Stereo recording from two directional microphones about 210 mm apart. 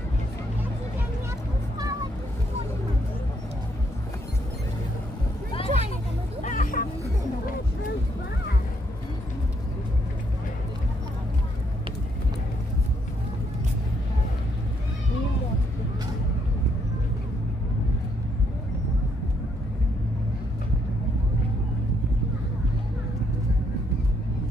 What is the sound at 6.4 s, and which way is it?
Music, 40° left (ahead or behind).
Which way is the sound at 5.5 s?
25° left (ahead or behind).